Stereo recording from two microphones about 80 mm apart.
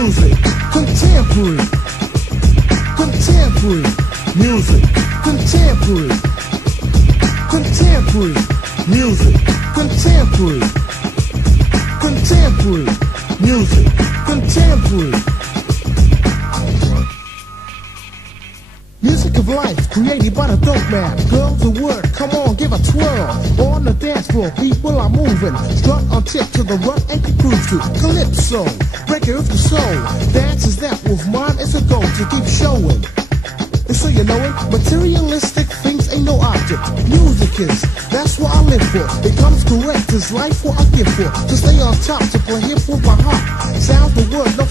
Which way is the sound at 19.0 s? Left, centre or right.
Left.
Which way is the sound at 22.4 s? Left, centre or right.
Left.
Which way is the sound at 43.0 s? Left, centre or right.
Left.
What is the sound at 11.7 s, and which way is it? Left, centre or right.
Speech, left.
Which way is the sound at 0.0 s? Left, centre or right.
Left.